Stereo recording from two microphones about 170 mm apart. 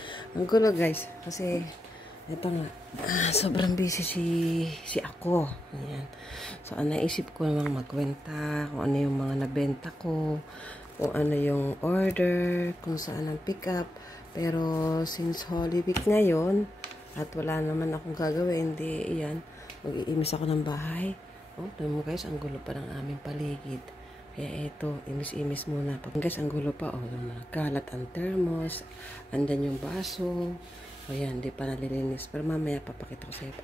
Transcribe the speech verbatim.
Ang gulo guys, kasi ito nga, ah, sobrang busy si, si ako. Ayan. So, ang naisip ko namang magkwenta, kung ano yung mga nabenta ko, kung ano yung order, kung saan ang pick up. Pero, since Holy Week ngayon, at wala naman akong gagawin, hindi, iyan, mag-iimis ako ng bahay. Oh, tignan mo guys, ang gulo pa ng aming paligid. Kaya ito, imis-imis muna. Pag guys, ang gulo pa, oh, nagkalat ang thermos, andyan yung baso, o yan, di pa nalilinis. Pero mamaya papakita ko sa'yo.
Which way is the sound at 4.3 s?
Centre (ahead or behind).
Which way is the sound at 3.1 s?
40° left (ahead or behind).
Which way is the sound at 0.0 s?
25° left (ahead or behind).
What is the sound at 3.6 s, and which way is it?
Speech, 20° left (ahead or behind).